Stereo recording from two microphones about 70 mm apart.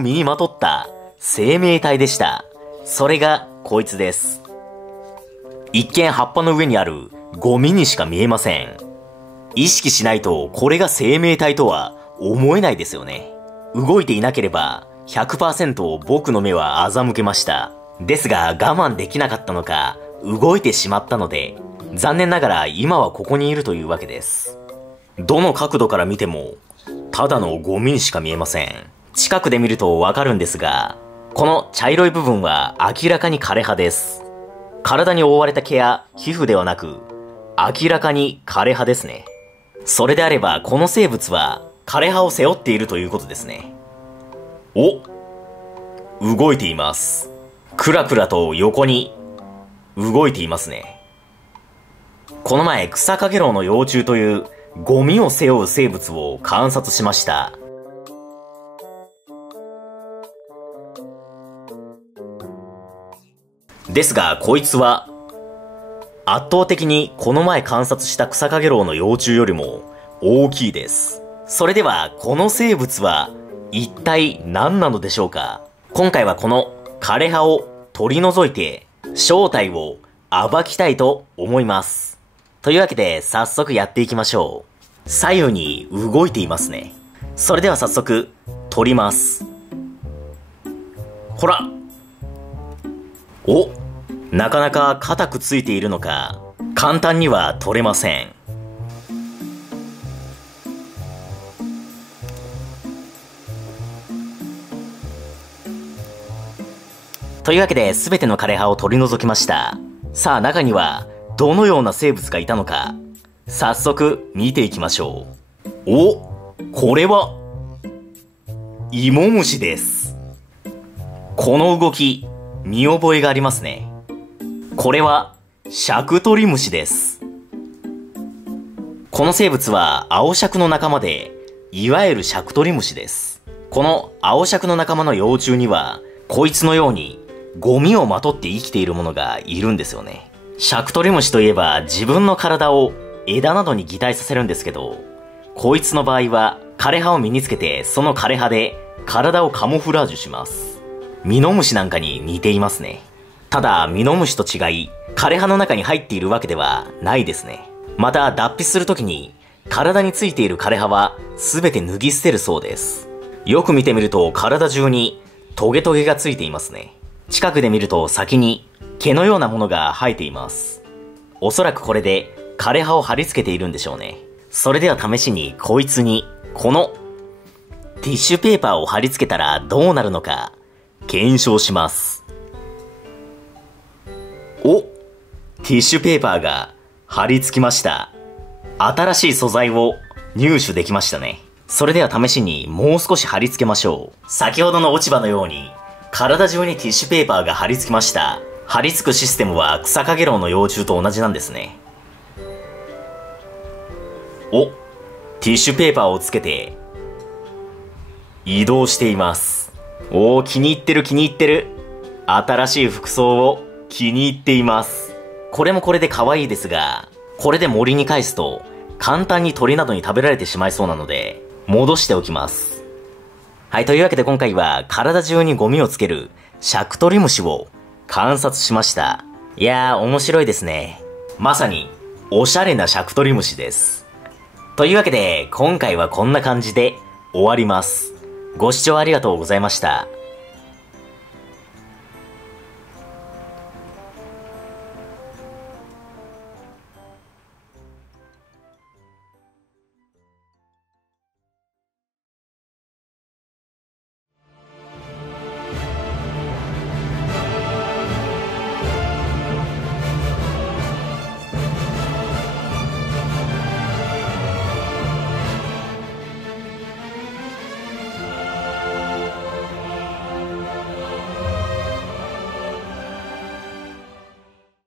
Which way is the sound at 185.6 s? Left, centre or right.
Centre.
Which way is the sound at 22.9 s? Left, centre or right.
Centre.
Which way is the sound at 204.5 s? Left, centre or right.
Centre.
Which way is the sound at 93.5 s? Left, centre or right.
Centre.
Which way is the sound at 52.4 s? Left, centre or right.
Centre.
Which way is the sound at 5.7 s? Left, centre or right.
Centre.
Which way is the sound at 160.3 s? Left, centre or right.
Centre.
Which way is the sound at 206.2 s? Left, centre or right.
Centre.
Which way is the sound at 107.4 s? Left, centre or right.
Centre.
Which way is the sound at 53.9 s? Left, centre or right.
Right.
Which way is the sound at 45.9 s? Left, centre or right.
Centre.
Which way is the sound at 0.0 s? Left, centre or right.
Centre.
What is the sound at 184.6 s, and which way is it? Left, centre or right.
Music, centre.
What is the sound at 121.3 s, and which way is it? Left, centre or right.
Speech, centre.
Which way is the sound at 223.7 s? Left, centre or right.
Centre.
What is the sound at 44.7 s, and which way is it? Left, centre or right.
Speech, centre.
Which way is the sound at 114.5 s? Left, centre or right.
Centre.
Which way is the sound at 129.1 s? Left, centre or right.
Centre.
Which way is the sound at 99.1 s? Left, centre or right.
Centre.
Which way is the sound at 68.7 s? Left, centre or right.
Centre.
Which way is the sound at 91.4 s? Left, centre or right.
Centre.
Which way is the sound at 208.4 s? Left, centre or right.
Centre.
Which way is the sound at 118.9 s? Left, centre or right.
Centre.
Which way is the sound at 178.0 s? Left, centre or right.
Centre.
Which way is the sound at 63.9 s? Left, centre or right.
Centre.